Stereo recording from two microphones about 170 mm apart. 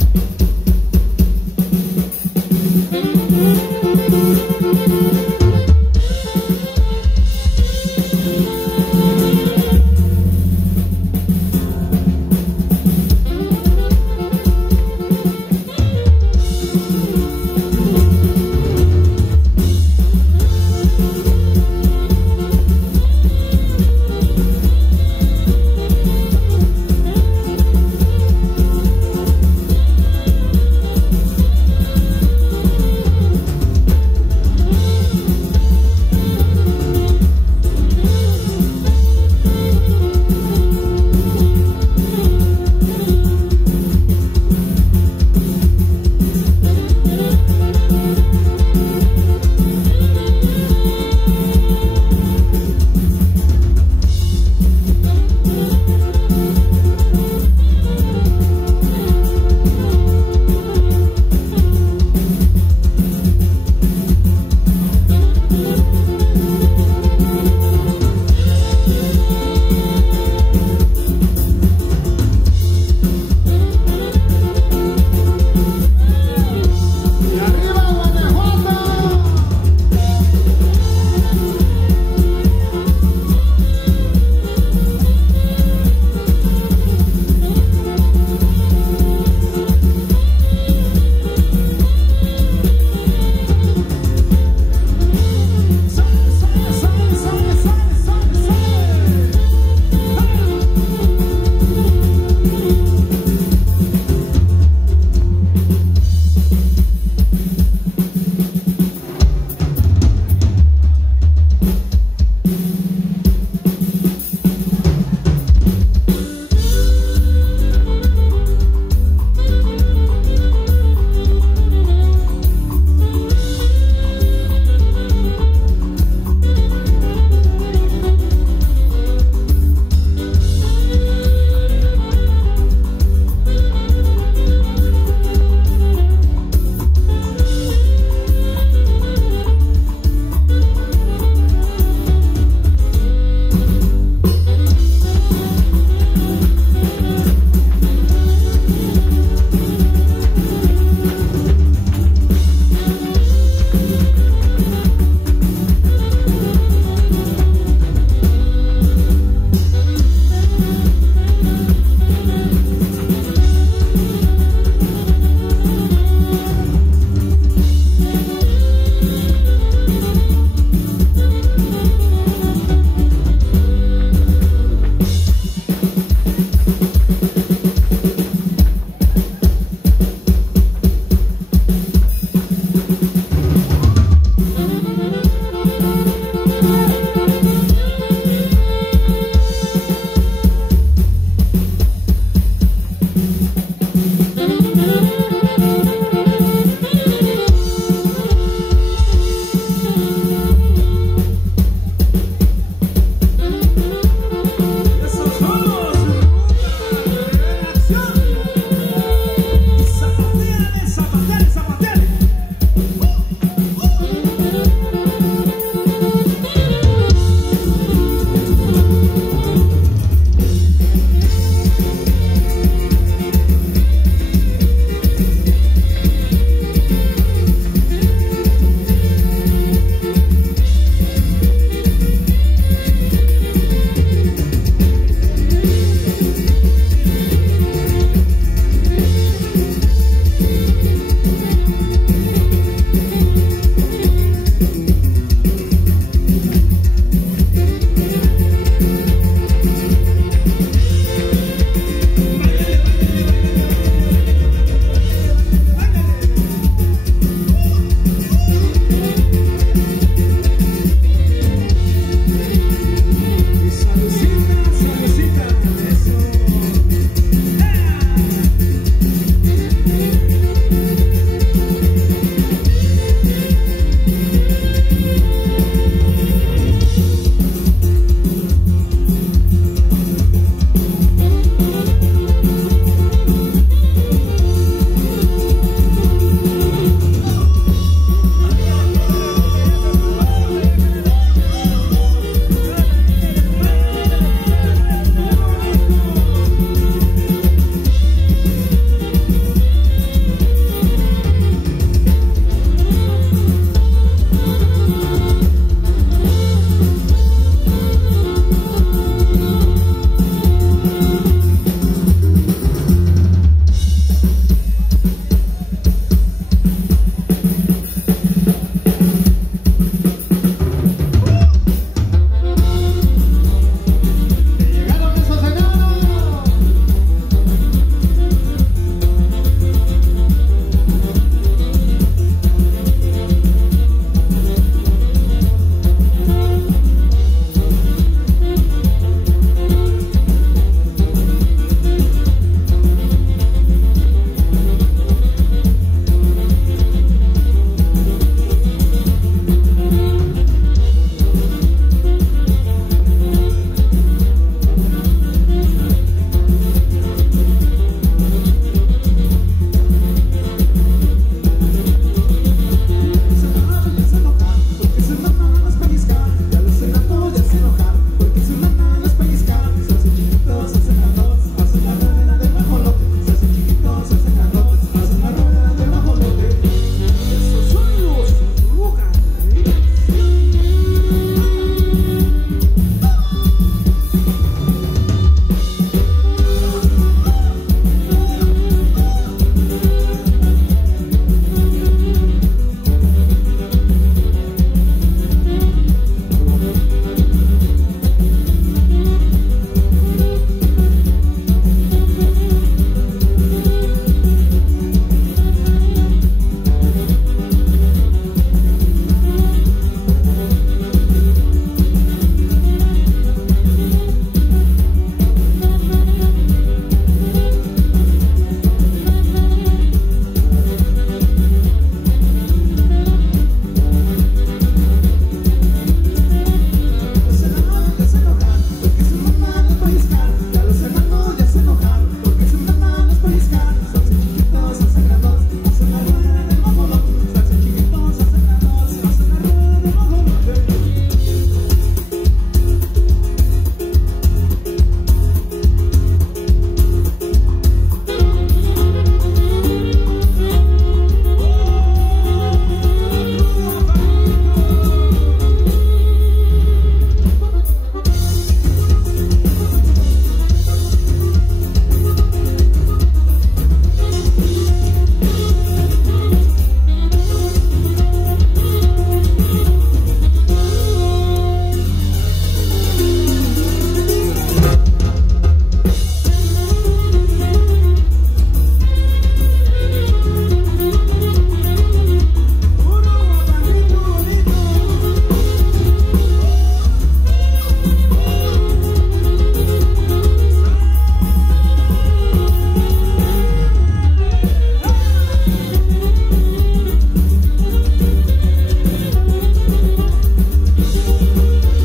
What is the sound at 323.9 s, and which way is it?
Music, 40° left (ahead or behind).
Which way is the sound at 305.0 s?
30° left (ahead or behind).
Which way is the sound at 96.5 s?
35° left (ahead or behind).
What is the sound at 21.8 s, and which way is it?
Music, 35° left (ahead or behind).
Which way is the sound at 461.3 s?
40° left (ahead or behind).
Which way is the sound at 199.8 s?
35° left (ahead or behind).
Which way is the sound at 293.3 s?
40° left (ahead or behind).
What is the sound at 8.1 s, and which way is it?
Music, 35° left (ahead or behind).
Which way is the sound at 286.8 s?
40° left (ahead or behind).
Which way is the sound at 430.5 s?
35° left (ahead or behind).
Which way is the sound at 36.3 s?
35° left (ahead or behind).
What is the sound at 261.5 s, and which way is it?
Music, 55° left (ahead or behind).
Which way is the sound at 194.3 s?
35° left (ahead or behind).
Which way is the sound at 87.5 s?
35° left (ahead or behind).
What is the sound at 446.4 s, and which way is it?
Music, 40° left (ahead or behind).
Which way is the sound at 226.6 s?
60° left (ahead or behind).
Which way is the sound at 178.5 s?
35° left (ahead or behind).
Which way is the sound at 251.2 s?
45° left (ahead or behind).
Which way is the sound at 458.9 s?
35° left (ahead or behind).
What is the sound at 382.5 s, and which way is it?
Music, 40° left (ahead or behind).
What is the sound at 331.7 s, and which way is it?
Music, 35° left (ahead or behind).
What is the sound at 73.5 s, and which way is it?
Music, 35° left (ahead or behind).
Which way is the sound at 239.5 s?
60° left (ahead or behind).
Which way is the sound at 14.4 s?
35° left (ahead or behind).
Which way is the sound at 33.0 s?
35° left (ahead or behind).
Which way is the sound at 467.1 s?
40° left (ahead or behind).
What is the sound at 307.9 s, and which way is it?
Music, 30° left (ahead or behind).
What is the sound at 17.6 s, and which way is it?
Music, 35° left (ahead or behind).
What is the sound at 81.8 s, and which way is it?
Music, 35° left (ahead or behind).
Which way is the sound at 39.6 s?
35° left (ahead or behind).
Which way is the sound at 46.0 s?
35° left (ahead or behind).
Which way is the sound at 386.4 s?
40° left (ahead or behind).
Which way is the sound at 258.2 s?
50° left (ahead or behind).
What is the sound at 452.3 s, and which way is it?
Music, 35° left (ahead or behind).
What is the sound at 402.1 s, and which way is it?
Music, 35° left (ahead or behind).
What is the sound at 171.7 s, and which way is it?
Music, 35° left (ahead or behind).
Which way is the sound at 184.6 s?
35° left (ahead or behind).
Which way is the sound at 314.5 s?
20° left (ahead or behind).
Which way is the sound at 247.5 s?
60° left (ahead or behind).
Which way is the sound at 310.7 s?
30° left (ahead or behind).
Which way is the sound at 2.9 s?
40° left (ahead or behind).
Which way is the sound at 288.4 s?
45° left (ahead or behind).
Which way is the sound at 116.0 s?
35° left (ahead or behind).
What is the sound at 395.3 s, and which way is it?
Music, 40° left (ahead or behind).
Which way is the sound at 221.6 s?
60° left (ahead or behind).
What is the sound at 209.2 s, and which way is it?
Music, 35° left (ahead or behind).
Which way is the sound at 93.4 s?
35° left (ahead or behind).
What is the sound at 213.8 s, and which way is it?
Music, 35° left (ahead or behind).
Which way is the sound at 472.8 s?
35° left (ahead or behind).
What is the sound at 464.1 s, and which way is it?
Music, 40° left (ahead or behind).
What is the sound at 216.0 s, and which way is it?
Music, 30° left (ahead or behind).